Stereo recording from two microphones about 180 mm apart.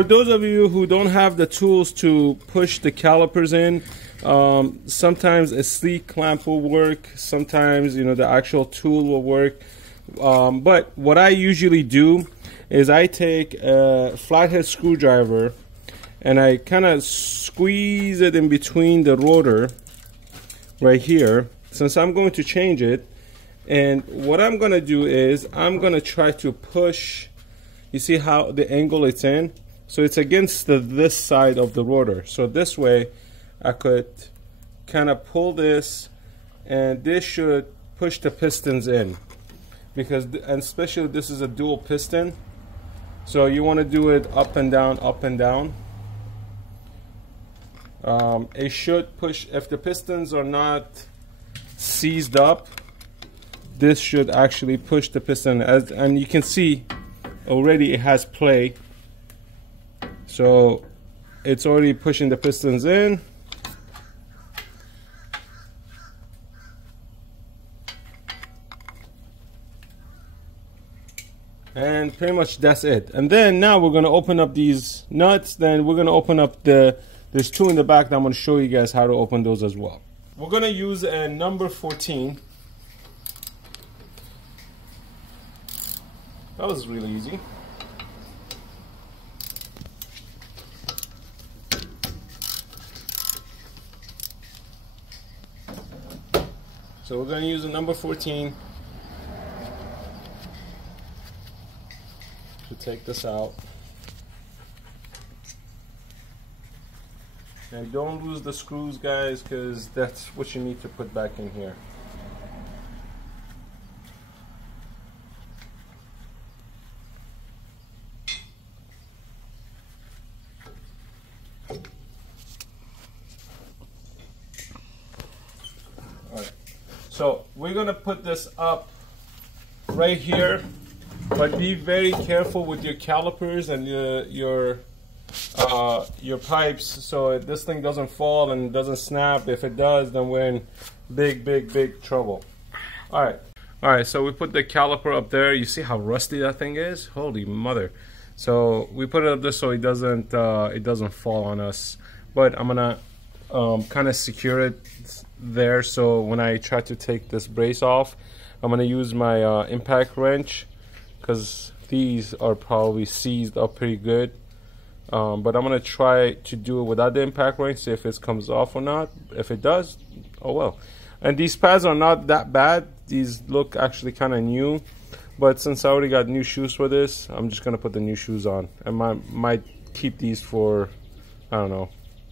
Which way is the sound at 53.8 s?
65° right (ahead or behind).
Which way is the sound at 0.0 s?
70° right (ahead or behind).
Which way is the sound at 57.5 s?
50° right (ahead or behind).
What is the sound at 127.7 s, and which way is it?
Speech, 15° right (ahead or behind).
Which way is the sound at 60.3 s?
65° right (ahead or behind).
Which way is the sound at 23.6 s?
70° right (ahead or behind).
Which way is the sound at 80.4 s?
30° right (ahead or behind).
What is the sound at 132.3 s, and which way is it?
Speech, 25° right (ahead or behind).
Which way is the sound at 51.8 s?
65° right (ahead or behind).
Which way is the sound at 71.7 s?
65° right (ahead or behind).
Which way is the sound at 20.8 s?
75° right (ahead or behind).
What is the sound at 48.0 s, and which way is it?
Speech, 65° right (ahead or behind).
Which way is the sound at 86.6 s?
25° right (ahead or behind).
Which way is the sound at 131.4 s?
15° right (ahead or behind).